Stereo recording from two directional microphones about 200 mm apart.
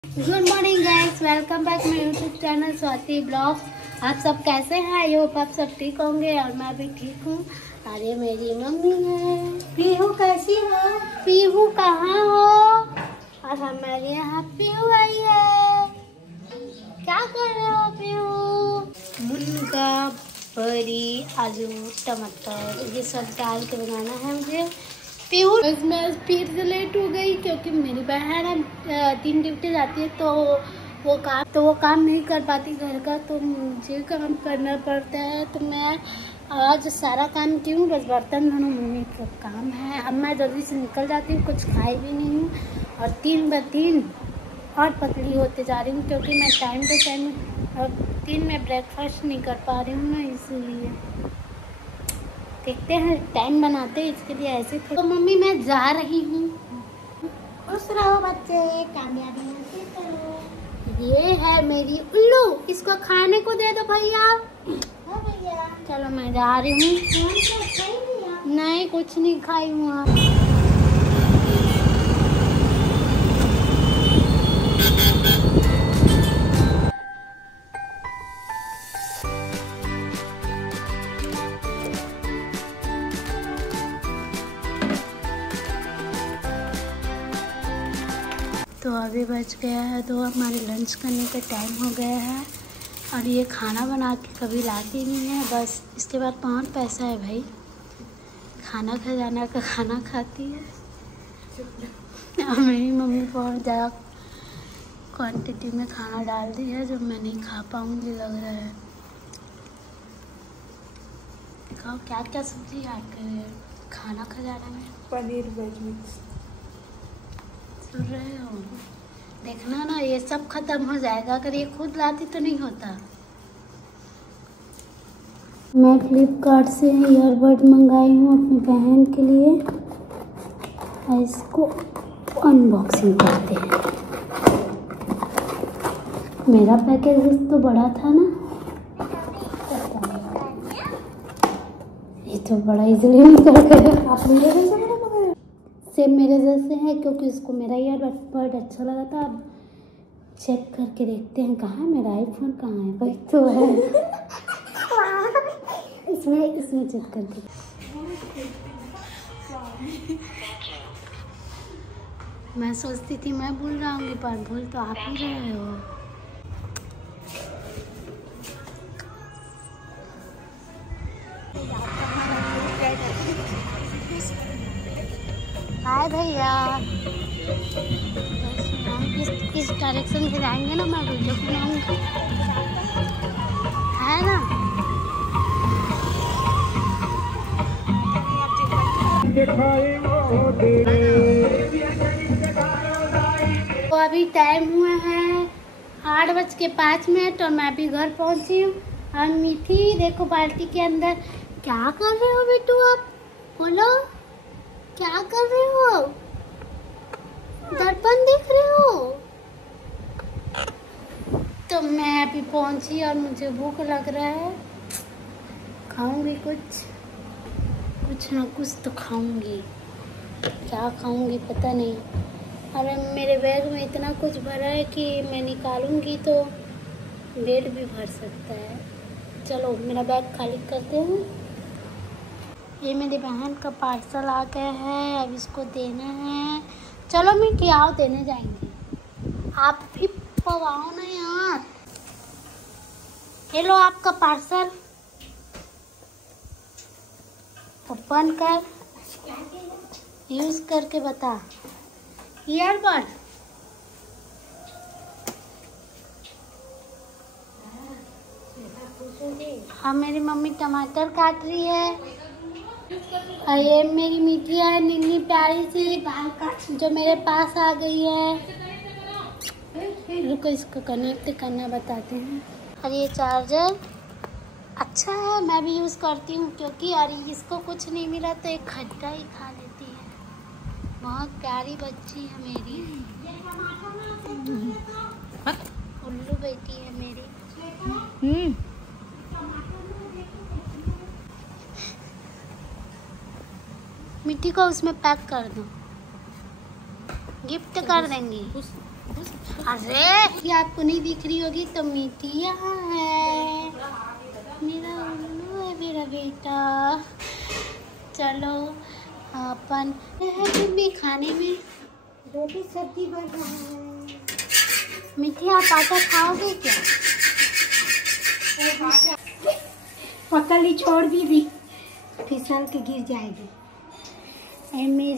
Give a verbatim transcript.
Good morning guys, welcome back my YouTube channel Swati blog. आप सब कैसे हैं? आई होप आप सब ठीक होंगे और मैं भी ठीक हूँ। और ये मेरी मम्मी है। पीहू कैसी हो? पीहू कहाँ हो? और हमारे यहाँ पीहू आई है। क्या कर रहे हो पीहू? मुनगा, परी, आलू, टमाटर ये सब डाल के बनाना है मुझे। पीहू मैं फिर से लेट हो गई क्योंकि मेरी बहन तीन ड्यूटी जाती है तो वो काम तो वो काम नहीं कर पाती घर का, तो मुझे काम करना पड़ता है। तो मैं आज सारा काम की हूँ, बस बर्तन धोना मम्मी का काम है। अब मैं जल्दी से निकल जाती हूँ, कुछ खाई भी नहीं हूँ और तीन ब तीन और पतली होते जा रही हूँ क्योंकि मैं टाइम टू टाइम अब तीन में ब्रेकफास्ट नहीं कर पा रही हूँ ना, इसीलिए देखते हैं टाइम बनाते हैं इसके लिए ऐसे। तो मम्मी मैं जा रही हूँ। खुश रहो बच्चे, कामयाबी हासिल करो। ये है मेरी उल्लू, इसको खाने को दे दो भैया। हाँ भैया। चलो मैं जा रही हूँ। नहीं कुछ नहीं खाई हूँ। तो अभी बज गया है तो हमारे लंच करने का टाइम हो गया है। और ये खाना बना के कभी लाती नहीं है, बस इसके बाद कौन पैसा है भाई, खाना खजाना का खाना खाती है। और मेरी मम्मी बहुत ज़्यादा क्वांटिटी में खाना डाल दी है जो मैं नहीं खा पाऊँगी लग रहा है। दिखाओ क्या क्या सब्जी ऐड करे खाना खजाना में। पनीर वेज मिक्स सुन रहे हो? देखना ना ये सब खत्म हो जाएगा, अगर ये खुद लाती तो नहीं होता। मैं फ्लिपकार्ट से ईयरबड मंगाई हूँ अपनी बहन के लिए। इसको अनबॉक्सिंग करते हैं। मेरा पैकेज तो बड़ा था ना, ये तो बड़ा इजीली निकल गया। आप मेरे जैसे सेम मेरे जैसे है क्योंकि उसको मेरा ईयरबड अच्छा लगा था। अब चेक करके देखते हैं कहाँ है मेरा आईफोन, कहाँ है भाई तो है इसमें इसमें चेक करके। मैं सोचती थी मैं भूल जाऊंगी पर भूल तो आप ही रहे हो। हाय भैया, इस इस डायरेक्शन से जाएंगे ना, मैं वीडियो बनाऊंगी, है ना। तो अभी टाइम हुआ है आठ बज के पाँच मिनट और मैं अभी घर पहुंची हूँ। और मीठी देखो बाल्टी के अंदर क्या कर रहे हो बेटू, आप बोलो क्या कर रहे हो? दर्पण देख रहे हो? तो मैं अभी पहुंची और मुझे भूख लग रहा है, खाऊंगी कुछ कुछ ना कुछ तो खाऊंगी। क्या खाऊंगी पता नहीं। और मेरे बैग में इतना कुछ भरा है कि मैं निकालूंगी तो बेड भी भर सकता है। चलो मेरा बैग खाली करते हैं। ये मेरी बहन का पार्सल आ गया है, अब इसको देना है। चलो मीठी आओ, देने जाएंगे। आप भी पवाओ ना यार। ये लो आपका पार्सल, ओपन कर, यूज करके बता। ईयरबड हाँ, मेरी मम्मी टमाटर काट रही है। और ये मेरी मीठी है निन्नी प्यारी सी, जो मेरे पास आ गई है। रुको इसको कनेक्ट करना बताते हैं। और ये चार्जर अच्छा है, मैं भी यूज़ करती हूँ क्योंकि यार इसको कुछ नहीं मिला तो एक खट्टा ही खा लेती है। बहुत प्यारी बच्ची है मेरी, उल्लू बेटी है मेरी। हम्म मिट्टी को उसमें पैक कर दो, गिफ्ट कर देंगे। अरे ये आपको नहीं दिख रही होगी तो मिट्टी यहाँ है, मेरा उल्लू है मेरा बेटा। चलो अपन भी खाने में रोटी सब्जी बन रहा है। मिट्टी आप आटा खाओगे क्या? पकड़ ली, छोड़ दी थी, फिसल के गिर जाएगी। मेरी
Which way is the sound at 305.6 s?
25° left (ahead or behind).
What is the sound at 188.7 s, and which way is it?
Vehicle, 5° left (ahead or behind).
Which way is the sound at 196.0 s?
5° right (ahead or behind).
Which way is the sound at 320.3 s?
25° left (ahead or behind).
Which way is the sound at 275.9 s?
25° left (ahead or behind).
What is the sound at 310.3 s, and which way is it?
A child's voice, 40° left (ahead or behind).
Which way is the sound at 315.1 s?
10° left (ahead or behind).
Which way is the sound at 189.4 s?
40° left (ahead or behind).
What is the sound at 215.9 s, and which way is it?
A woman's voice, 10° right (ahead or behind).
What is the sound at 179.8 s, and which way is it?
A woman's voice, 20° left (ahead or behind).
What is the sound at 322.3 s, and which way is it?
A child's voice, 35° left (ahead or behind).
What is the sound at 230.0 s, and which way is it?
A woman's voice, 5° right (ahead or behind).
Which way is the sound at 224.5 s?
35° left (ahead or behind).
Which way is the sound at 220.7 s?
Centre (ahead or behind).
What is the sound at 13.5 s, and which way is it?
A child's voice, 10° left (ahead or behind).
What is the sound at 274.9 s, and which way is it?
Child singing, 15° left (ahead or behind).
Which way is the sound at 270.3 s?
25° right (ahead or behind).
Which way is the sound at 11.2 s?
15° right (ahead or behind).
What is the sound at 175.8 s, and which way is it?
Speech, 10° left (ahead or behind).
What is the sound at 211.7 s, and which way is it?
A woman's voice, centre (ahead or behind).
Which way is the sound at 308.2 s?
30° left (ahead or behind).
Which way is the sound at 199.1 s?
10° right (ahead or behind).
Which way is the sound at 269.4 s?
25° right (ahead or behind).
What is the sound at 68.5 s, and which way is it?
A woman's voice, centre (ahead or behind).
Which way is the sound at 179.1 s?
30° left (ahead or behind).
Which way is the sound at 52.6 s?
10° right (ahead or behind).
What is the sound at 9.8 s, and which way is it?
A child's voice, 20° left (ahead or behind).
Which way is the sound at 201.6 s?
10° left (ahead or behind).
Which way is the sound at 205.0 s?
15° left (ahead or behind).